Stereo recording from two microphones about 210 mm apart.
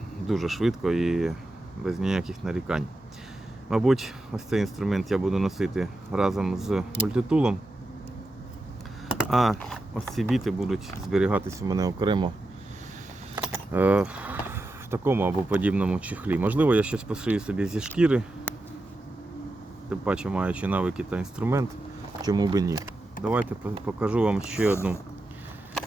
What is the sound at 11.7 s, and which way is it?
Speech, 15° right (ahead or behind).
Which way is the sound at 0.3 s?
Centre (ahead or behind).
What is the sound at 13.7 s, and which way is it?
Speech, 5° right (ahead or behind).